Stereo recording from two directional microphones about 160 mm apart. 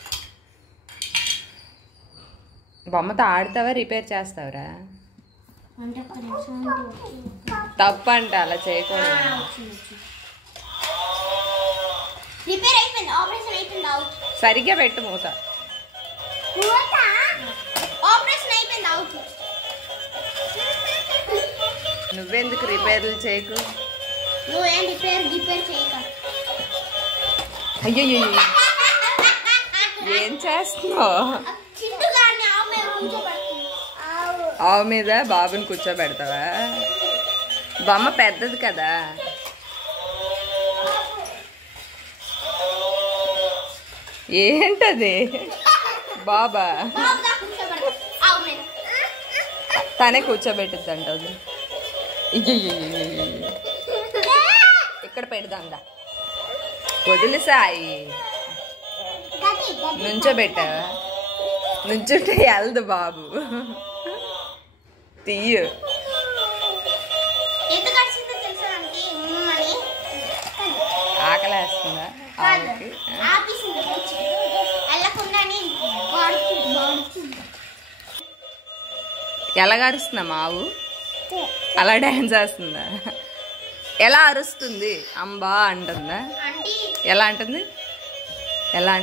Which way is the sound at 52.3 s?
10° right (ahead or behind).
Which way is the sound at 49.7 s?
10° right (ahead or behind).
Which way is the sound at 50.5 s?
5° right (ahead or behind).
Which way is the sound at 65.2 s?
15° right (ahead or behind).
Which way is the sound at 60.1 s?
Centre (ahead or behind).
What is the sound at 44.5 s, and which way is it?
A woman's voice, 10° right (ahead or behind).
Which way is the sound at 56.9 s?
20° right (ahead or behind).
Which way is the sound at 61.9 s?
20° right (ahead or behind).